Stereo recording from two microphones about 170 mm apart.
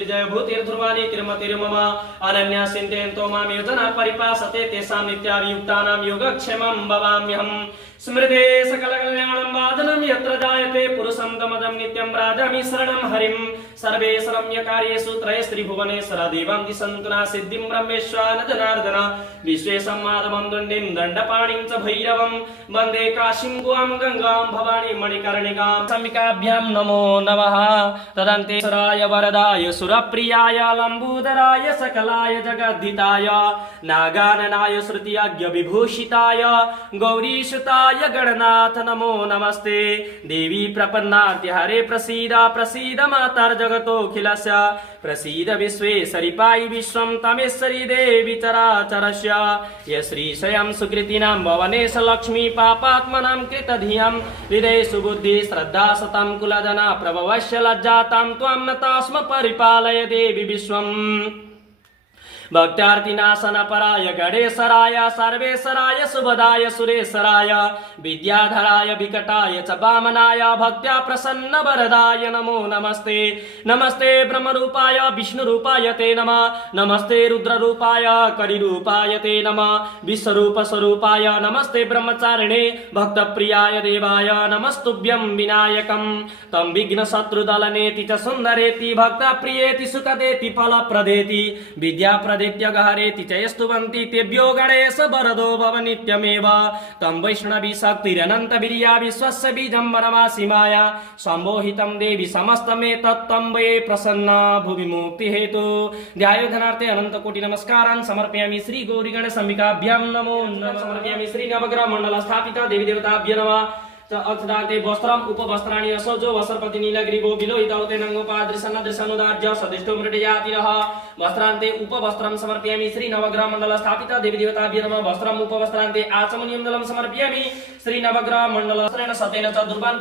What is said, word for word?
जय भूतिर्ध्रुवानि तिर्मतिर्मम अनन्या सिन्धेन्तो मां योजना परिपासते तेषां नित्याभियुक्तानां योगक्षेमं भवाम्यहम् स्मृते सकलकल्याणं वादनं यत्र जायते पुरुषं तमदं नित्यं राजामि शरणं हरिं सर्वे रम्यकार्येषु त्रयस्त्रिभुवनेश्वर देवं दिशन्तु न सिद्धिं ब्रह्मेश्वर जनार्दन विश्वेशं माधवं दण्डिं दण्डपाणिं च भैरवं वन्दे काशीं गुहां गंगां भवानीं मणिकर्णिकां सम्मिकाभ्यां नमो नमः तदन्तेश्वराय वरदाय सुरप्रियाय लम्बोदराय सकलाय जगद्धिताय नागाननाय श्रुतियज्ञ विभूषिताय गौरीसुताय गणनाथ नमो नमस्ते देवी प्रपन्नार्ति हरे प्रसीद प्रसीद मातार्जगतोऽखिलस्य प्रसीद विश्वेश्वरि पायि विश्वं तमेश्वरि देवी चराचरस्य यश्रीशयं सुकृतिनां भवनेश लक्ष्मी पापात्मनां कृतधियं हृदये सुबुद्धि श्रद्धा सतां कुलजना प्रभवस्य लज्जातां त्वां नतास्म परिपालय देवी विश्वम् भक्त्यार्तिनाशनपराय गणेशराय सर्वेश्वराय सुभदाय सुरेश्वराय विद्याधराय विकटाय च वामनाय भक्त्या प्रसन्न वरदाय नमो नमस्ते नमस्ते ब्रह्मरूपाय विष्णुरूपाय ते नमः नमस्ते रुद्ररूपाय करिरूपाय ते नमः विश्वरूपस्वरूपाय नमस्ते ब्रह्मचारिणे भक्तप्रियाय देवाय नमस्तुभ्यं विनायकं तं विघ्नशत्रुदलनेति च सुन्दरेति भक्तप्रियेति सुखदेति फलप्रदेति विद्या गहरेति चयस्तुवन्ति तेभ्यो गणेश वरदो भव नित्यमेव तं वैष्णवी शक्तिरनन्त वीर्या विश्वस्य बीजं वरमासि माया सम्मोहितं देवी समस्तमे तत्तं वै प्रसन्ना भुवि मुक्ति हेतु ध्यायोधनार्थे अनंत कोटि नमस्कारान् समर्पयामि श्री गौरी गणेश अंबिकाभ्यां नमो नमः समर्पयामि श्री नवग्रह मंडल स्थापिता देवी देवताभ्यो नमः अक्षदाते वस्त्रम उपवस्त्राणि असोजो वस्त्रपति नीलग्रीवो विलोहितौते नंगोपादृशनदृशनुदार्य सदिष्टो मृडयातिरः वस्त्रान्ते उपवस्त्रं समर्पयामि श्री नवग्रह मंडल स्थापिता देवी देवताभ्यो नमः वस्त्रम उपवस्त्रान्ते आचमनीयं दलं समर्पयामि श्री नवग्रह मंडल सतेन च दुर्वान्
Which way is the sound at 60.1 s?
25° left (ahead or behind).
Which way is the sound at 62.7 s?
25° left (ahead or behind).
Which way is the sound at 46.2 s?
10° right (ahead or behind).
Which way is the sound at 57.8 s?
5° right (ahead or behind).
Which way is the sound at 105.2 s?
55° right (ahead or behind).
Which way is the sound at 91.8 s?
90° right.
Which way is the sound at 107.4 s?
70° right (ahead or behind).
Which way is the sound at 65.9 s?
25° left (ahead or behind).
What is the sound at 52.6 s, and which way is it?
Speech, 30° left (ahead or behind).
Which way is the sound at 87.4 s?
15° right (ahead or behind).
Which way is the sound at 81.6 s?
25° left (ahead or behind).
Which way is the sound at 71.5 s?
25° left (ahead or behind).